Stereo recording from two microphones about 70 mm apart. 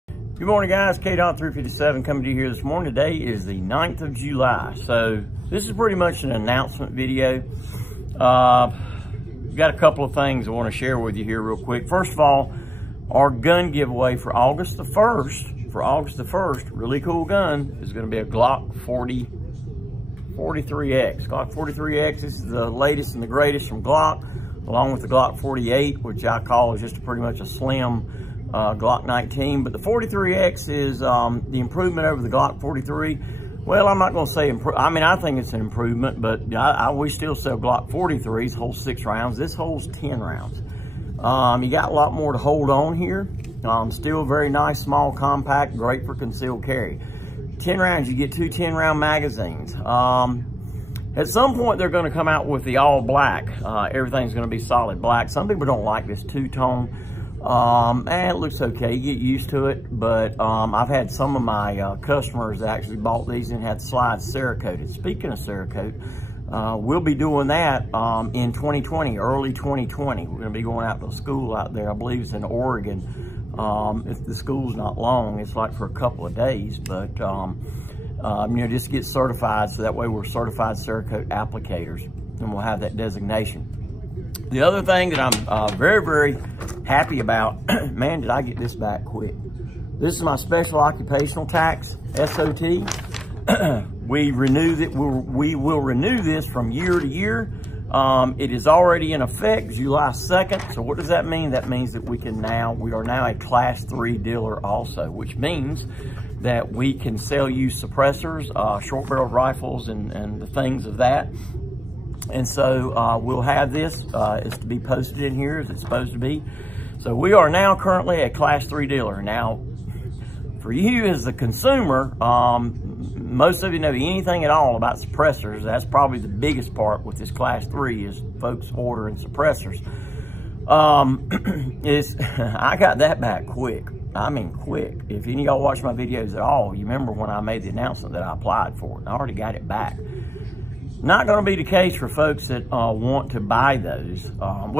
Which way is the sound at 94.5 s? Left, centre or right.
Left.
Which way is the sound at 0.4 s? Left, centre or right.
Left.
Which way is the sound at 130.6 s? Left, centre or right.
Left.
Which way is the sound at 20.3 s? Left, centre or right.
Left.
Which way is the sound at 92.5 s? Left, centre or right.
Left.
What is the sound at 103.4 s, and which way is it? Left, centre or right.
Speech, left.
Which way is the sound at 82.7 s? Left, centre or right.
Left.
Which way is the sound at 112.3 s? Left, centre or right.
Left.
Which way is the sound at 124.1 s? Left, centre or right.
Left.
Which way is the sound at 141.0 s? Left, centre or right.
Left.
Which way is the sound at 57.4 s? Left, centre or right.
Left.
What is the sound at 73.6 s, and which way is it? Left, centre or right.
Speech, left.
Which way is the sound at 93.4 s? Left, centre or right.
Left.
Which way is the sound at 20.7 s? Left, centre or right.
Left.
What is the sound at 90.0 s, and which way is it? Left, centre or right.
Speech, left.